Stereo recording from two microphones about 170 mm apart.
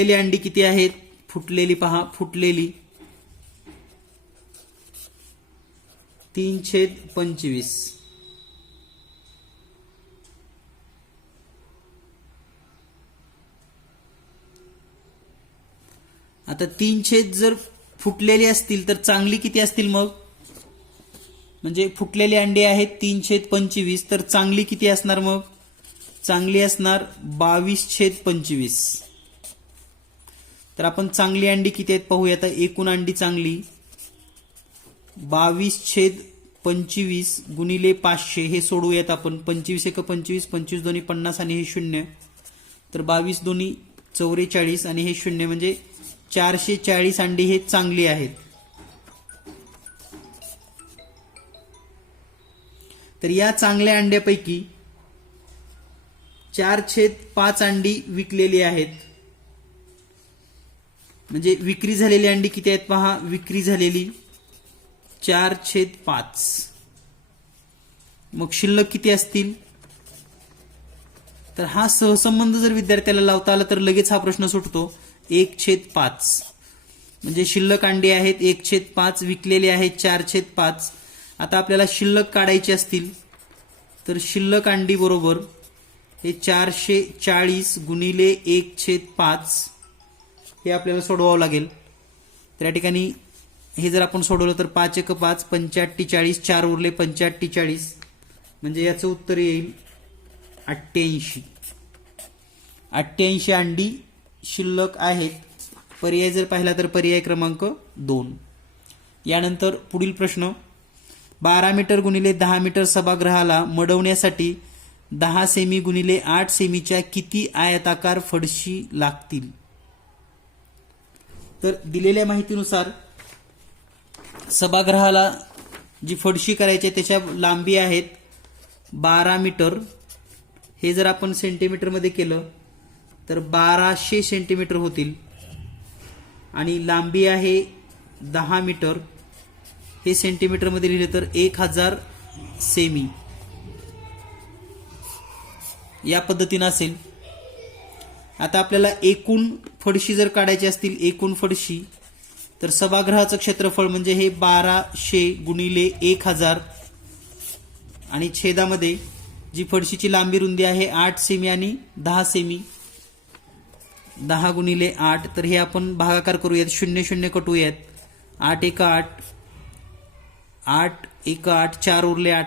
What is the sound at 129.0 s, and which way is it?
Speech, 60° left (ahead or behind).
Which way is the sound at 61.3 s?
65° left (ahead or behind).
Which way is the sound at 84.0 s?
65° left (ahead or behind).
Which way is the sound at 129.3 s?
65° left (ahead or behind).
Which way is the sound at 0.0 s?
65° left (ahead or behind).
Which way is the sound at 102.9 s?
35° left (ahead or behind).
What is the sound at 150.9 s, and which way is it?
Speech, 50° left (ahead or behind).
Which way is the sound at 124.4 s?
40° left (ahead or behind).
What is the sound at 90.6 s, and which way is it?
Speech, 65° left (ahead or behind).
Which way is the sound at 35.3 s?
50° left (ahead or behind).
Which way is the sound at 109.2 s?
35° left (ahead or behind).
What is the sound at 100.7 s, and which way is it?
Speech, 65° left (ahead or behind).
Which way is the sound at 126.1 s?
45° left (ahead or behind).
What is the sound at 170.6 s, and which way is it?
A man's voice, 55° left (ahead or behind).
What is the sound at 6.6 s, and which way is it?
Speech, 65° left (ahead or behind).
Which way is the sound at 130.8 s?
60° left (ahead or behind).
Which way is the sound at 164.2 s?
55° left (ahead or behind).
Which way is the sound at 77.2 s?
60° left (ahead or behind).